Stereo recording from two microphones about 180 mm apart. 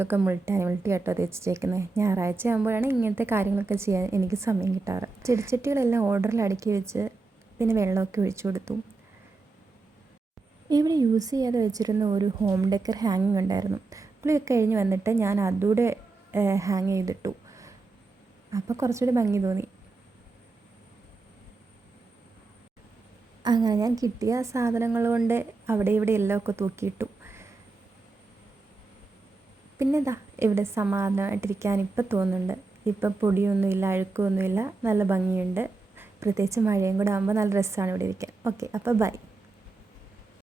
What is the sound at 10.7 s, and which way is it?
A woman's voice, 20° right (ahead or behind).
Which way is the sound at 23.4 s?
25° right (ahead or behind).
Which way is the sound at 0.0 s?
10° right (ahead or behind).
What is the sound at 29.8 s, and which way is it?
A woman's voice, 15° right (ahead or behind).